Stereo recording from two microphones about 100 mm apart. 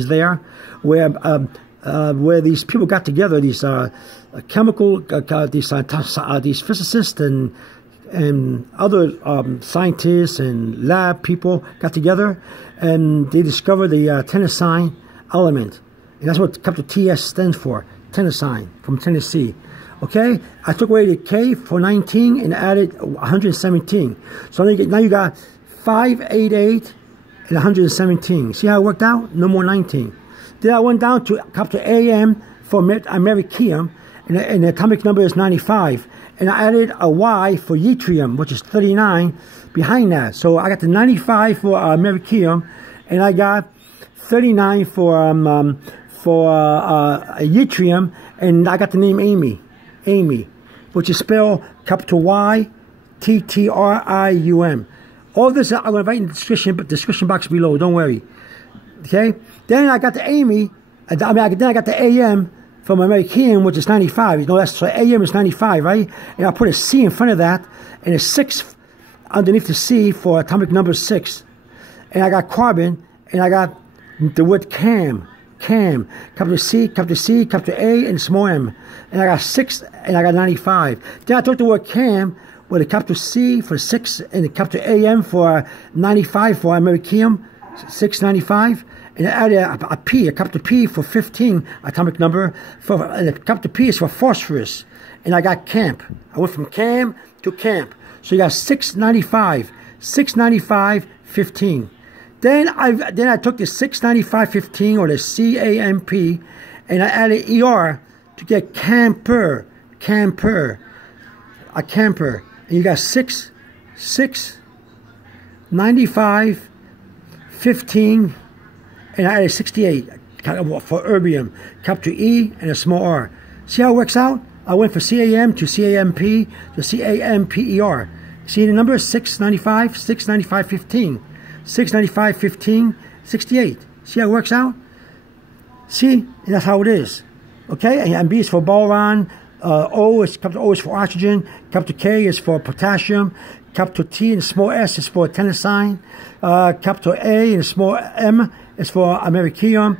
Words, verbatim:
there, where um, uh, where these people got together, these uh, chemical, uh, these uh, uh, these physicists and and other um, scientists and lab people got together, and they discovered the uh, tennessine element, and that's what capital T S stands for, tennessine, from Tennessee. Okay, I took away the K for nineteen and added one hundred seventeen. So now you, get, now you got five eighty-eight and one hundred seventeen. See how it worked out? No more nineteen. Then I went down to capital A M for americium, and the, and the atomic number is ninety-five. And I added a Y for yttrium, which is thirty-nine, behind that. So I got the ninety-five for uh, americium, and I got thirty-nine for um, um, for uh, uh, yttrium, and I got the name Amy. Amy, which is spelled capital Y T T R I U M. All this I'm going to write in the description, but description box below. Don't worry. Okay. Then I got the Amy. I mean, then I got the A M from americium, which is ninety-five. You know, that's so A M is ninety-five, right? And I put a C in front of that, and a six underneath the C for atomic number six. And I got carbon, and I got the word cam. Cam, capital C, capital C, capital A, and small m. And I got six, and I got ninety-five. Then I took the word cam with a capital C for six, and a capital A M for ninety-five for americium, six ninety-five. And I added a, a P, a capital P for fifteen, atomic number. For, and the capital P is for phosphorus. And I got camp. I went from cam to camp. So you got six ninety-five, six ninety-five, fifteen. Then I then I took the six ninety-five fifteen, or the C A M P, and I added E R to get camper, camper, a camper. And you got six, six, ninety-five, fifteen, and I added sixty-eight for erbium, capital E and a small r. See how it works out? I went for C A M to C A M P to C A M P E R. See the number six ninety-five, six ninety-five fifteen. six ninety-five fifteen, sixty-eight. See how it works out? See? And that's how it is. Okay? And B is for boron. Uh, O is capital O is for oxygen. Capital K is for potassium. Capital T and small s is for tennessine. Uh, capital A and small m is for americium.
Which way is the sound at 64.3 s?
30° right (ahead or behind).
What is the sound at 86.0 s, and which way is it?
Speech, 35° right (ahead or behind).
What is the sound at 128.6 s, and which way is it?
Speech, 25° right (ahead or behind).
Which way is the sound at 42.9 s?
30° right (ahead or behind).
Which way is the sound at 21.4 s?
30° right (ahead or behind).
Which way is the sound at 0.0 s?
35° right (ahead or behind).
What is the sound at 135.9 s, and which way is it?
Speech, 30° right (ahead or behind).